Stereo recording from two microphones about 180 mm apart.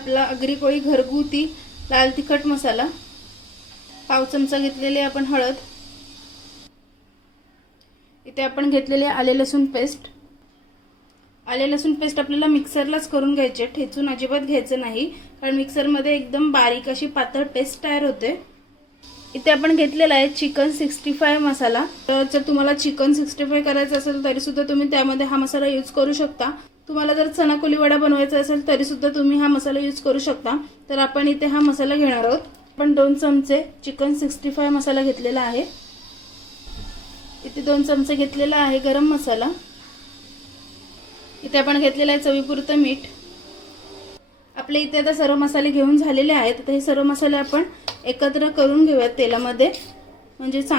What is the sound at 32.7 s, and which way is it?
A woman's voice, 25° left (ahead or behind).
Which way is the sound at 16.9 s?
50° left (ahead or behind).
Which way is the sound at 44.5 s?
40° left (ahead or behind).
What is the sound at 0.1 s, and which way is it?
A woman's voice, 45° left (ahead or behind).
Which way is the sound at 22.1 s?
45° left (ahead or behind).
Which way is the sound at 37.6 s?
30° left (ahead or behind).